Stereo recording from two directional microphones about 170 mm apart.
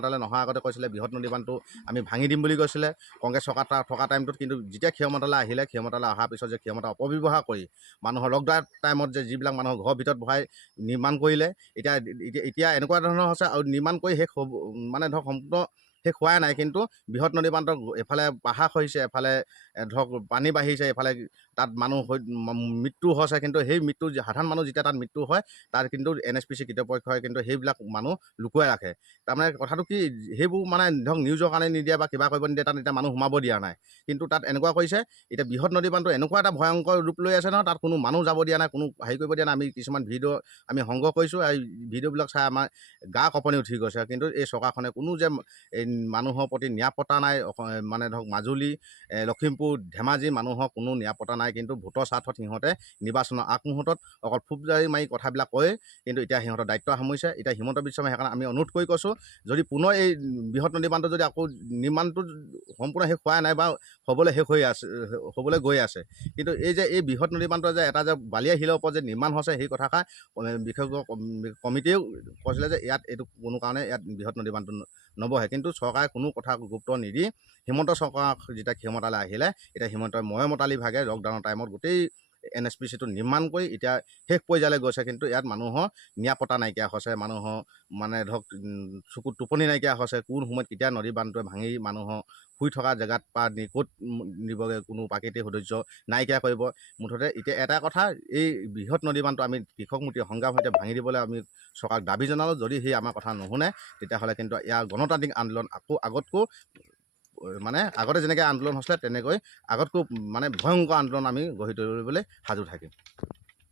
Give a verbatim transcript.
তালৈ নহাৰ আগতে কৈছিলে বৃহৎ নদী বান্ধটো আমি ভাঙি দিম বুলি কৈছিলে কংগ্ৰেছ চৰকাৰ থকা টাইমটোত। কিন্তু যেতিয়া ক্ষমতালৈ আহিলে ক্ষমতালৈ অহাৰ পিছত যে ক্ষমতা অপব্যৱহাৰ কৰি মানুহৰ লকডাউন টাইমত যে যিবিলাক মানুহৰ ঘৰৰ ভিতৰত বহাই নিৰ্মাণ কৰিলে, এতিয়া এতিয়া এনেকুৱা ধৰণৰ হৈছে আৰু নিৰ্মাণ কৰি শেষ হ'ব মানে ধৰক সম্পূৰ্ণ শেষ হোৱাই নাই। কিন্তু বৃহৎ নদী বান্ধৰ এফালে পাহাৰ খহিছে, এফালে ধৰক পানী বাঢ়িছে, এফালে তাত মানুহ মৃত্যু হৈছে। কিন্তু সেই মৃত্যু সাধাৰণ মানুহ যেতিয়া তাত মৃত্যু হয় তাত কিন্তু এন এছ পি চি কৰ্তৃপক্ষই কিন্তু সেইবিলাক মানুহ লুকুৱাই ৰাখে। তাৰমানে কথাটো কি, সেইবোৰ মানে ধৰক নিউজৰ কাৰণে নিদিয়ে বা কিবা কৰিব নিদিয়ে, তাত এতিয়া মানুহ সোমাব দিয়া নাই। কিন্তু তাত এনেকুৱা কৰিছে, এতিয়া বৃহৎ নদী বান্ধটো এনেকুৱা এটা ভয়ংকৰ ৰূপ লৈ আছে নহয়, তাত কোনো মানুহ যাব দিয়া নাই, কোনো হেৰি কৰিব দিয়া নাই। আমি কিছুমান ভিডিঅ' আমি সংগ্ৰহ কৰিছোঁ, এই ভিডিঅ'বিলাক চাই আমাৰ গা কঁপনি উঠি গৈছে। কিন্তু এই চৰকাৰখনে কোনো যে মানুহৰ প্ৰতি নিৰাপত্তা নাই, মানে ধৰক মাজুলী, লখিমপুৰ, ধেমাজি মানুহৰ কোনো নিৰাপত্তা নাই। কিন্তু ভোটৰ স্বাৰ্থত সিহঁতে নিৰ্বাচনৰ আগমুহূৰ্তত অকল ফুটজাৰি মাৰি কথাবিলাক কয়। কিন্তু এতিয়া সিহঁতৰ দায়িত্ব সামৰিছে। এতিয়া হিমন্ত বিশ্ব শৰ্মাই সেইকাৰণে আমি অনুৰোধ কৰি কৈছোঁ, যদি পুনৰ এই বৃহৎ নদী বান্ধটো যদি আকৌ নিৰ্মাণটো সম্পূৰ্ণ শেষ হোৱাই নাই বা হ'বলৈ শেষ হৈ আছে হ'বলৈ গৈ আছে, কিন্তু এই যে এই বৃহৎ নদী বান্ধটো যে এটা যে বালিয়া শিলৰ ওপৰত যে নিৰ্মাণ হৈছে, সেই কথাষাৰ বিশেষজ্ঞ কমিটিয়েও কৈছিলে যে ইয়াত এইটো কোনো কাৰণে ইয়াত বৃহৎ নদী বান্ধটো নবহে। কিন্তু চৰকাৰে কোনো কথা গুৰুত্ব নিদি হিমন্ত চৰকাৰ যেতিয়া ক্ষমতালৈ আহিলে, এতিয়া হিমন্তই ময়মতালি ভাগে লকডাউনৰ টাইমত গোটেই এন এছ পি চিটো নিৰ্মাণ কৰি এতিয়া শেষ পৰ্যায়লৈ গৈছে। কিন্তু ইয়াত মানুহৰ নিৰাপত্তা নাইকিয়া হৈছে, মানুহৰ মানে ধৰক চকুত টোপনি নাইকিয়া হৈছে। কোন সময়ত কেতিয়া নদী বান্ধটোৱে ভাঙি মানুহৰ শুই থকা জেগাত পৰা ক'ত নিবগৈ কোনো প্ৰাকৃতিক সৌন্দৰ্য নাইকিয়া কৰিব। মুঠতে এতিয়া এটা কথা, এই বৃহৎ নদী বান্ধটো আমি কৃষক মুক্তি সংগ্ৰাম সৈতে ভাঙি দিবলৈ আমি চৰকাৰক দাবী জনালোঁ। যদি সেই আমাৰ কথা নুশুনে, তেতিয়াহ'লে কিন্তু ইয়াৰ গণতান্ত্ৰিক আন্দোলন আকৌ আগতকৈ মানে আগতে যেনেকৈ আন্দোলন হৈছিলে তেনেকৈ আগতকৈ মানে ভয়ংকৰ আন্দোলন আমি গঢ়ি তুলিবলৈ সাজু থাকিম।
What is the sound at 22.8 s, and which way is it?
Speech, 35° right (ahead or behind).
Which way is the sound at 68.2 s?
40° right (ahead or behind).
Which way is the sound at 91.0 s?
35° right (ahead or behind).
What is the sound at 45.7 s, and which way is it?
Speech, 35° right (ahead or behind).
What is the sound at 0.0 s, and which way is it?
Speech, 35° right (ahead or behind).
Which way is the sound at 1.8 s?
35° right (ahead or behind).